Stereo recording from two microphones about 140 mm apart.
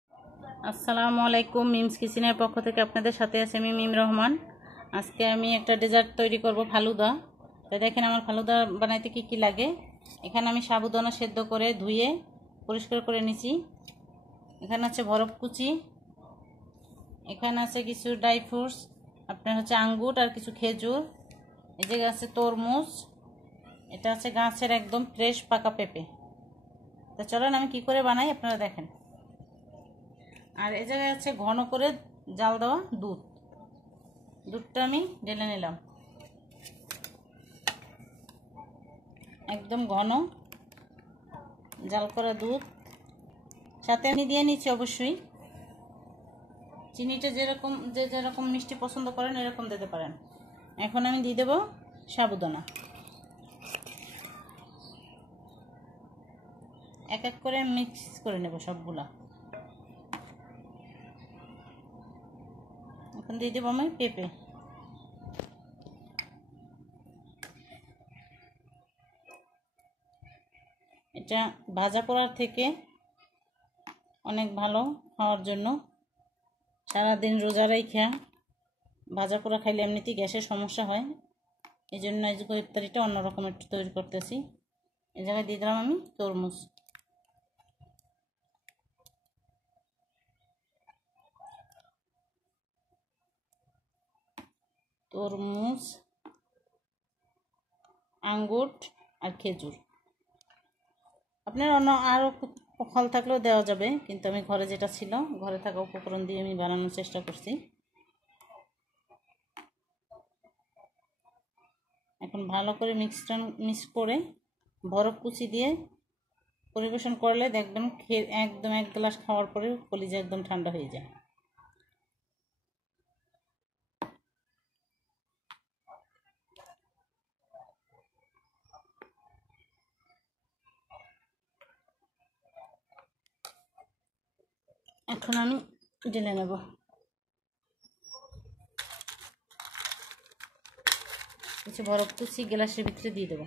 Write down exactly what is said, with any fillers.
আসসালামু আলাইকুম, মিমস কিচেনের পক্ষ থেকে আপনাদের সাথে আছে আমি মিম রহমান। আজকে আমি একটা ডেজার্ট তৈরি করব, ফালুদা। তো দেখেন আমার ফালুদা বানাইতে কি কি লাগে। এখানে আমি সাবুদানা সেদ্ধ করে ধুয়ে পরিষ্কার করে নিছি। এখানে আছে বরফ কুচি, এখানে আছে কিছু ড্রাই ফ্রুটস, আপনার হচ্ছে আঙ্গুর আর কিছু খেজুর, এই যে আছে তরমুজ, এটা আছে গাছের একদম ফ্রেশ পাকা পেঁপে। তো চলেন আমি কি করে বানাই আপনারা দেখেন। আর এই জায়গায় আছে ঘন করে জাল দেওয়া দুধ, দুধটা আমি ঢেলে নিলাম একদম ঘন জাল করা দুধ। সাথে আমি দিয়ে নিচ্ছি অবশ্যই চিনিটা, যেরকম যে যেরকম মিষ্টি পছন্দ করেন এরকম দিতে পারেন। এখন আমি দিয়ে দেব সাবুদানা, এক এক করে মিক্স করে নেব সবগুলা। এখন দিয়ে দেবো আমি পেঁপে, এটা ভাজা পোড়ার থেকে অনেক ভালো খাওয়ার জন্য। সারাদিন রোজা রাইখা ভাজা পোড়া খাইলে এমনিতেই গ্যাসের সমস্যা হয়, এই জন্য এই যে ইফতারিটা অন্যরকম একটু তৈরি করতেছি। এই জায়গায় দিয়ে দিলাম আমি তরমুজ, তরমুজ, আঙ্গুর আর খেজুর। আপনার অন্য আরও ফল থাকলেও দেওয়া যাবে, কিন্তু আমি ঘরে যেটা ছিল ঘরে থাকা উপকরণ দিয়ে আমি বানানোর চেষ্টা করছি। এখন ভালো করে মিক্সটা মিক্স করে বরফ কুচি দিয়ে পরিবেশন করলে দেখবেন খেয়ে একদম এক গ্লাস খাওয়ার পরে কলিজা একদম ঠান্ডা হয়ে যায়। এখন আমি ঢেলে নেব। কিছু বরফ কুচি গ্লাসের ভিতরে দিয়ে দেবো।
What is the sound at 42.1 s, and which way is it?
Speech, 50° right (ahead or behind).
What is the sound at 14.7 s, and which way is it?
A woman's voice, 55° right (ahead or behind).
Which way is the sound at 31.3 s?
50° right (ahead or behind).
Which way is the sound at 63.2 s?
50° right (ahead or behind).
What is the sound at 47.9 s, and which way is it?
A woman's voice, 40° right (ahead or behind).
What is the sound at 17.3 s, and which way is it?
A woman's voice, 40° right (ahead or behind).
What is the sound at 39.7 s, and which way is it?
Speech, 50° right (ahead or behind).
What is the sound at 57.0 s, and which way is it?
A woman's voice, 55° right (ahead or behind).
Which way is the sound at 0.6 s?
20° right (ahead or behind).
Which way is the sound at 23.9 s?
55° right (ahead or behind).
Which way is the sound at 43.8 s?
50° right (ahead or behind).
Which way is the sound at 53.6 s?
55° right (ahead or behind).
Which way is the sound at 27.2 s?
45° right (ahead or behind).